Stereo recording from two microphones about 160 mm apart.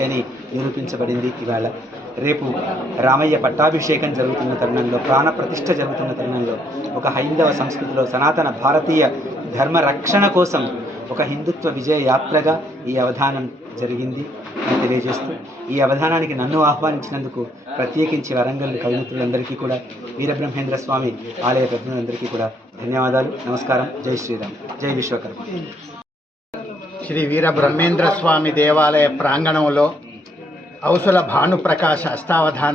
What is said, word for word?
అని నిరూపించబడింది. ఇవాళ రేపు రామయ్య పట్టాభిషేకం జరుగుతున్న తరుణంలో, ప్రాణ ప్రతిష్ఠ జరుగుతున్న తరుణంలో ఒక హైందవ సంస్కృతిలో సనాతన భారతీయ ధర్మ రక్షణ కోసం ఒక హిందుత్వ విజయ యాత్రగా ఈ అవధానం జరిగింది అని తెలియజేస్తూ, ఈ అవధానానికి నన్ను ఆహ్వానించినందుకు ప్రత్యేకించి వరంగల్ కవిమిత్రులందరికీ కూడా, వీరబ్రహ్మేంద్ర స్వామి ఆలయ ప్రతినిధులందరికీ కూడా ధన్యవాదాలు. నమస్కారం. జై శ్రీరామ్. జై విశ్వకర్మ. శ్రీ వీరబ్రహ్మేంద్ర స్వామి దేవాలయ ప్రాంగణంలో ఔసుల భానుప్రకాశ అష్టావధాన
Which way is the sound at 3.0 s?
15° right (ahead or behind).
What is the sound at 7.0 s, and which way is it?
A man's voice, 15° right (ahead or behind).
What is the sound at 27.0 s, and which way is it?
A man's voice, 10° left (ahead or behind).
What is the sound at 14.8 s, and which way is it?
A man's voice, 15° right (ahead or behind).